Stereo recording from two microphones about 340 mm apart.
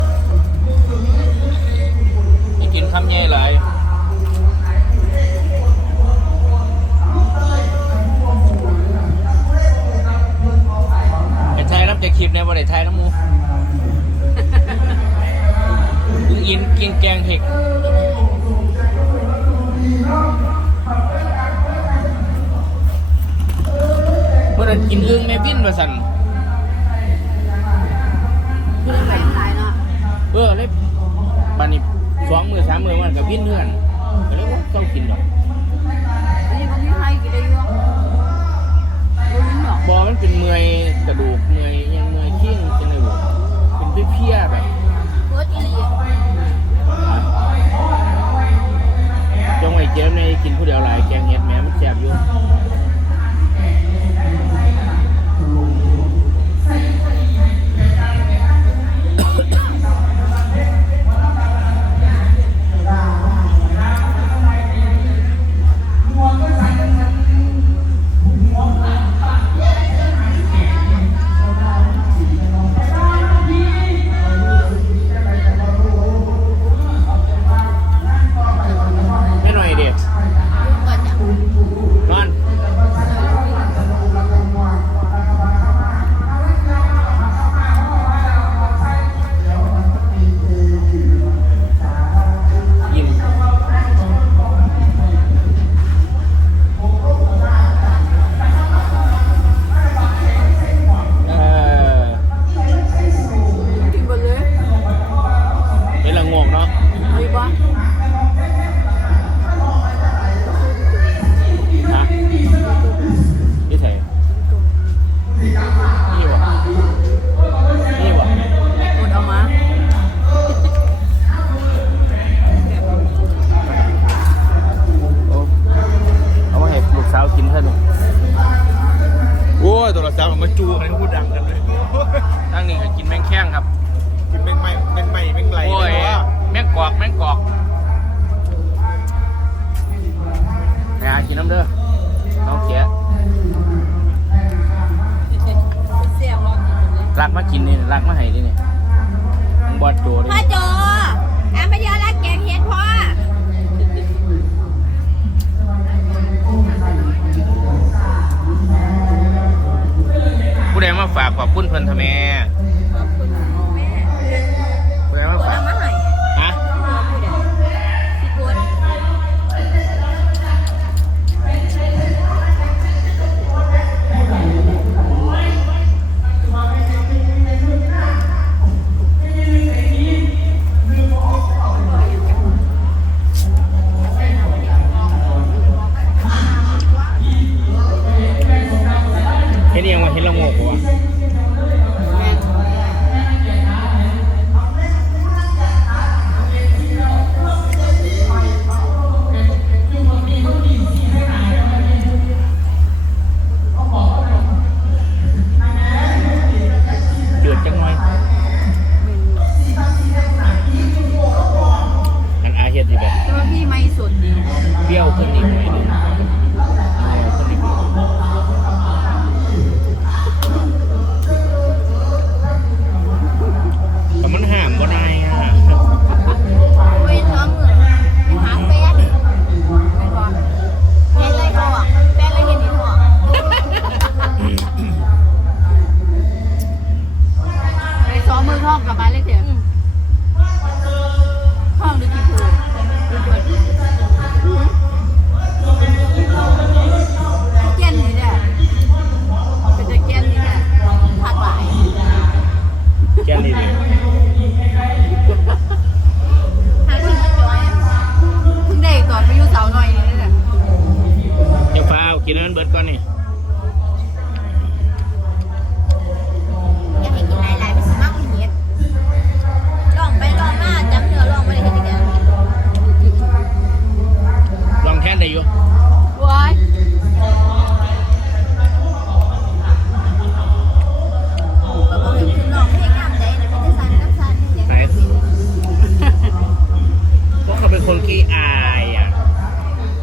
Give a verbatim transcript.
ไปกินคำแย่หลายไอ้ไทยน้ำจะคลิปเนี่ยบ่ได้ไทยน้ำมูอินกินแกงเห็ดเมื่อกินอึ่งแม่บินมาสั่นเออเลยปานนี้สองมือสามมือมันกับบินเพื่อนก็เลยว่าต้องกินหรอกบอมันเป็นเมื่อยกระดูกเมื่อยยังเมื่อยเที่ยงจังเลยบ่เป็นเพี้ยแบบจงไอ้เจมในกินผู้เดียวหลายแกงเห็ดแม่มันแซ่บอยู่มาจูอะไรพูดดังกันเลยตั้งนี่ก็กินแมงแข้งครับกินแมงใหม่แมงใหม่แมงไหลโอ้ยแมงกอกแมงกอกไปหากินน้ำเด้อน้องเสียรักมากินนี่รักมาให้ดิเนี่ยมึงบอดโจดิพ่อโจอ่ะมาเยอะแล้วแกงเห็ดพ่อผู้ใดมาฝากขอบคุณเพิ่นทำไมขอบคุณแม่ผู้ใดมาฝากมาให้ฮะพี่กุลเห็นยังว่าเห็นละโงกวะเดือดจังหน่อยอันอาเฮ็ดดีแบบแต่ว่าพี่ไม่สดดีเปรี้ยวขึ้นอีกหน่อยนึงมันห้ามก็ได้อ่ะไม่ทำเลยหาแป้งไม่พอแป้งอะไรเขาอ่ะแป้งอะไรเงี้ยนี่หัวไปซ้อมมือท่องกลับบ้านเลยเถอะท่องดูกี่ผูเกี้ยนนี่แหละเป็นจะเกี้ยนนี่แหละผัดหวายเกี้ยนนี่เลยก่อนไปอยู่เสาหน่อยนี่แหละเดี๋ยวฟ้ากินนั้นเบิร์ดก่อนนี่อยากให้กินหลายๆไปสมัครเห็ดลองไปลองมาจำเนื้อลองไปเลยทีเดียวลองแค่ไหนอยู่ว้ายเขาเป็นคนขี้อายอ่ะ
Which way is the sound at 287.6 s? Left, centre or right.
Right.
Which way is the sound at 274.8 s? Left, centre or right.
Centre.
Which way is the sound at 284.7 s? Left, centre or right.
Right.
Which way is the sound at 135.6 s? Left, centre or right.
Centre.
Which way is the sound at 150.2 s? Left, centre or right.
Centre.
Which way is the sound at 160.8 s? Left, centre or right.
Centre.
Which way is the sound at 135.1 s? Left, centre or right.
Centre.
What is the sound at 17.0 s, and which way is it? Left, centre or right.
Music, centre.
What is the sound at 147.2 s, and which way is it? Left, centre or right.
A man's voice, centre.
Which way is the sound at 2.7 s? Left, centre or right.
Centre.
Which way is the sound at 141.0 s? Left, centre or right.
Centre.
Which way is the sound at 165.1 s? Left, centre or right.
Centre.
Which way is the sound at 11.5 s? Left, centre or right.
Centre.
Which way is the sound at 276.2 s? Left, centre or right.
Centre.